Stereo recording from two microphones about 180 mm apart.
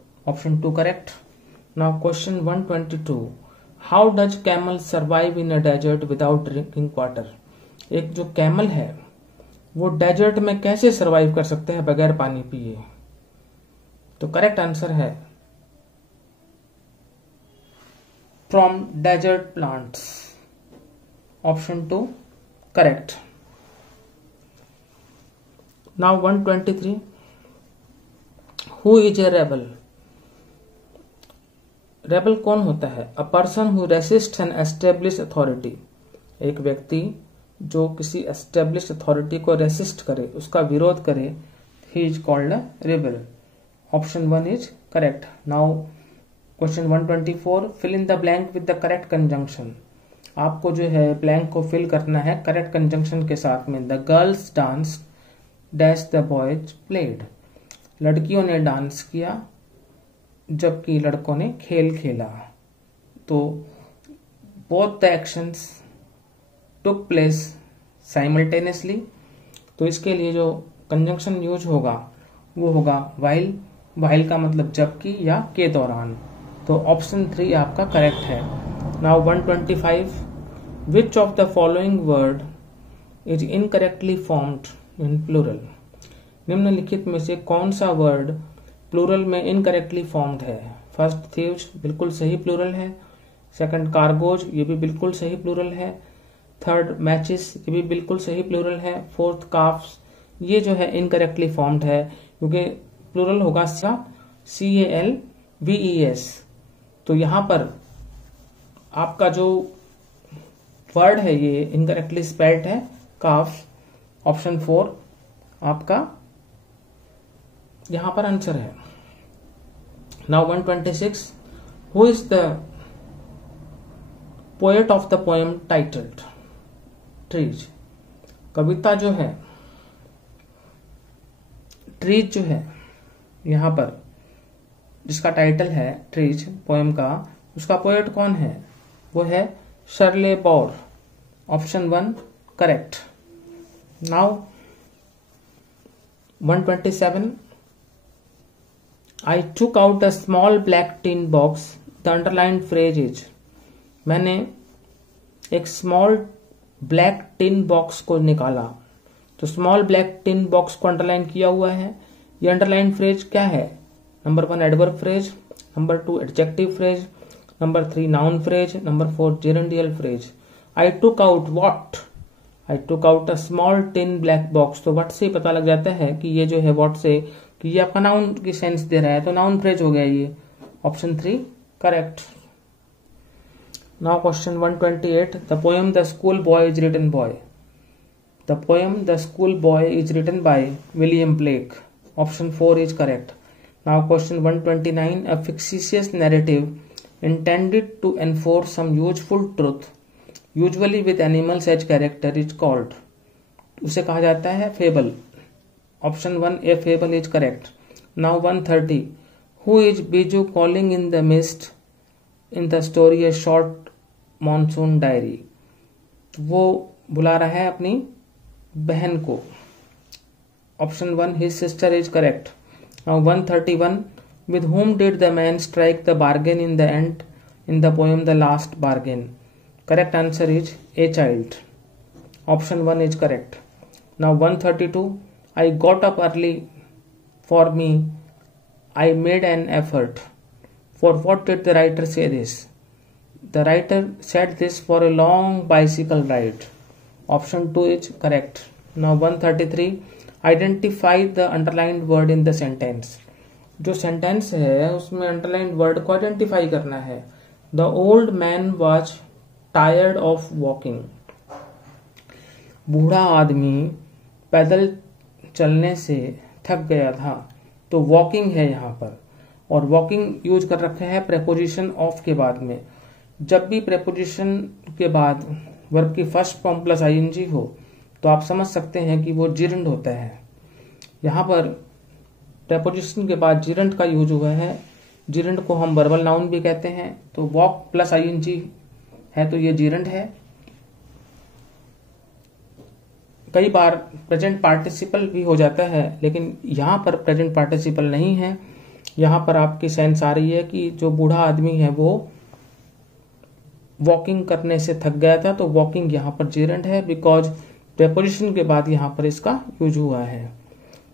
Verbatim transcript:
Option two correct. Now question one twenty-two. How does camel survive in a desert without drinking water? एक जो camel है वो desert में कैसे survive कर सकते हैं बगैर पानी पिए? तो करेक्ट आंसर है from desert plants. Option to correct. Now one twenty-three. Who is a rebel? Rebel कौन होता है? A person who resist N establish authority. एक व्यक्ति जो किसी एस्टेब्लिश अथॉरिटी को रेसिस्ट करे, उसका विरोध करे, he is called a rebel. Option one is correct. Now question one twenty-four. Fill in the blank with the correct conjunction. आपको जो है ब्लैंक को फिल करना है करेक्ट कंजंक्शन के साथ में. The girls dance dash the boys played. लड़कियों ने डांस किया जबकि लड़कों ने खेल खेला. तो both the actions took place simultaneously. तो इसके लिए जो कंजंक्शन यूज होगा वो होगा वाइल. वाइल का मतलब जबकि या के दौरान. तो ऑप्शन थ्री आपका करेक्ट है. Now one twenty-five. Which of the following word is incorrectly formed in plural. निम्नलिखित में से कौन सा वर्ड प्लूरल में इनकरेक्टली फॉर्म्ड है? फर्स्ट थीव्स बिल्कुल सही प्लूरल है. सेकंड कार्गोज ये भी बिल्कुल सही प्लूरल है. थर्ड मैचेस ये भी बिल्कुल सही प्लूरल है. फोर्थ काफ्स ये जो है इनकरेक्टली फॉर्म्ड है क्योंकि प्लूरल होगा सी A L V E S. तो यहां पर आपका जो वर्ड है ये इनकरेक्टली स्पेल्ड है काफ्स. ऑप्शन फोर आपका यहां पर आंसर है. Now one twenty-six. Who is the poet of the poem titled trees. कविता जो है ट्रीज जो है यहां पर जिसका टाइटल है ट्रीज पोएम का, उसका पोएट कौन है? वो है शर्ले बौर. Option one correct. Now one twenty-seven. I took out a small black tin box. The underlined phrase is. मैंने एक small black tin box को निकाला. तो small black tin box को अंडरलाइन किया हुआ है. ये अंडरलाइन फ्रेज क्या है? Number one adverb phrase, number two adjective phrase, Number three, noun phrase. Number four, gerundial phrase. I took out what? I took out a small tin black box. तो what से पता लग जाता है कि ये जो है what से कि ये आपका नाउन की सेंस दे रहा है, तो नाउन फ्रेज हो गया ये. Option three correct. Now question one twenty-eight. The poem the school boy is written by. The poem the school boy is written by William Blake. Option four is correct. Now question one twenty-nine. A फिक्सिशियस narrative intended to enforce some useful truth usually with animals as character is called. उसे कहा जाता है fable. Option one A fable is correct. Now one thirty. Who is Biju calling in the mist in the story a short monsoon diary? वो बुला रहा है अपनी बहन को. Option one his sister is correct. Now one thirty-one. With whom did the man strike the bargain in the end in the poem The Last Bargain? Correct answer is a child. Option one is correct. Now one thirty-two. I got up early. For me, I made an effort. For what did the writer say this? The writer said this for a long bicycle ride. Option two is correct. Now one thirty-three. Identify the underlined word in the sentence. जो sentence है उसमें underline word को identify करना है. The old man was tired of walking. बूढ़ा आदमी पैदल चलने से थक गया था, तो वॉकिंग है यहाँ पर, और वॉकिंग यूज कर रखा है प्रेपोजिशन ऑफ के बाद में. जब भी प्रेपोजिशन के बाद वर्ब की फर्स्ट फॉर्म प्लस आईएनजी हो तो आप समझ सकते हैं कि वो जिरंड होता है. यहाँ पर प्रेपोजिशन के बाद जिरंड का यूज हुआ है. जिरंड को हम वर्बल नाउन भी कहते हैं. तो वॉक प्लस आईएनजी है तो ये जिरंड है. कई बार प्रेजेंट पार्टिसिपल भी हो जाता है, लेकिन यहाँ पर प्रेजेंट पार्टिसिपल नहीं है. यहाँ पर आपकी सेंस आ रही है कि जो बूढ़ा आदमी है वो वॉकिंग करने से थक गया था, तो वॉकिंग यहाँ पर जिरंड है बिकॉज प्रेपोजिशन के बाद यहाँ पर इसका यूज हुआ है.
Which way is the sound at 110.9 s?
40° left (ahead or behind).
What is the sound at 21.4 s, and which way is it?
Speech, 60° left (ahead or behind).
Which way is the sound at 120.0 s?
35° left (ahead or behind).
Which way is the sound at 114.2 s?
55° left (ahead or behind).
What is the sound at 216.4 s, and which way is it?
Speech, 55° left (ahead or behind).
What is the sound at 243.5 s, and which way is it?
Speech, 50° left (ahead or behind).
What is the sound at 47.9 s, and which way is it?
Speech, 55° left (ahead or behind).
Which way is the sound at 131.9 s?
45° left (ahead or behind).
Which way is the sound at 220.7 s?
55° left (ahead or behind).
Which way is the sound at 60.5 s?
50° left (ahead or behind).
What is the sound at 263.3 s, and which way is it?
Speech, 55° left (ahead or behind).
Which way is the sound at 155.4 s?
35° left (ahead or behind).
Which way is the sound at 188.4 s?
50° left (ahead or behind).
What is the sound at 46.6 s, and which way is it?
Speech, 55° left (ahead or behind).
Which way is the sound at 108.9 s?
35° left (ahead or behind).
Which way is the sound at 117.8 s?
30° left (ahead or behind).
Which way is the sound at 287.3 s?
55° left (ahead or behind).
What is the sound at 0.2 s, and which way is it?
Speech, 60° left (ahead or behind).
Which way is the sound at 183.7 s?
25° left (ahead or behind).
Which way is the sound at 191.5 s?
60° left (ahead or behind).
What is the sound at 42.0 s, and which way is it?
Speech, 55° left (ahead or behind).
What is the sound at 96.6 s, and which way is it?
Speech, 40° left (ahead or behind).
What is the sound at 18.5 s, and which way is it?
Speech, 60° left (ahead or behind).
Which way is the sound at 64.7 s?
55° left (ahead or behind).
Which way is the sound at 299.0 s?
40° left (ahead or behind).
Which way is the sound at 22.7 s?
45° left (ahead or behind).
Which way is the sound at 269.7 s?
55° left (ahead or behind).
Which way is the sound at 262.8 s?
50° left (ahead or behind).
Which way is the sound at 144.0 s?
50° left (ahead or behind).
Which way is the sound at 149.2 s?
35° left (ahead or behind).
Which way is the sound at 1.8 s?
40° left (ahead or behind).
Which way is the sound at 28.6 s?
30° left (ahead or behind).